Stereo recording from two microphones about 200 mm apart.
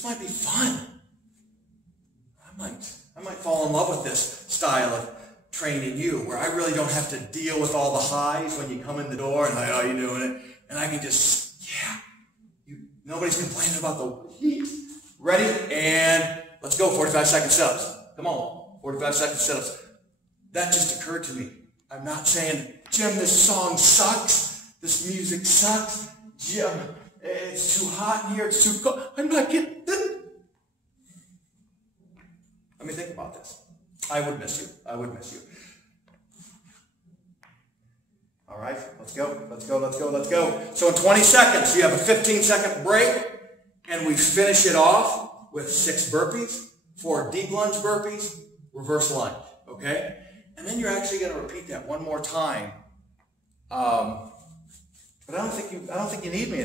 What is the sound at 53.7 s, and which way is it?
Speech, centre (ahead or behind).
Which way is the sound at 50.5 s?
Centre (ahead or behind).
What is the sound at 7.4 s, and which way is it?
A man's voice, centre (ahead or behind).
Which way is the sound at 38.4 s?
Centre (ahead or behind).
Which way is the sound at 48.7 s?
Centre (ahead or behind).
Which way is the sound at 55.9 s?
Centre (ahead or behind).